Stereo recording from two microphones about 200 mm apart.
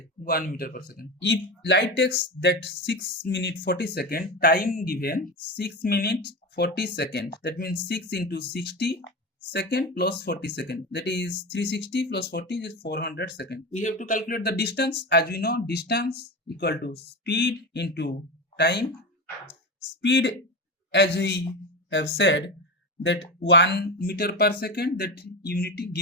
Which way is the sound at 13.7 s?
40° left (ahead or behind).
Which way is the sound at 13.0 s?
55° left (ahead or behind).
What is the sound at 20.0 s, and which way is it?
Speech, 60° left (ahead or behind).